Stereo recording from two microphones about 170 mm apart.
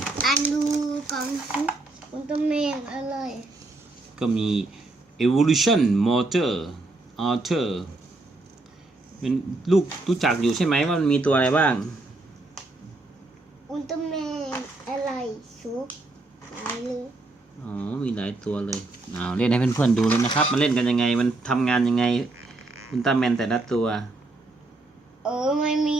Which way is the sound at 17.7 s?
10° left (ahead or behind).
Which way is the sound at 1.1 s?
5° right (ahead or behind).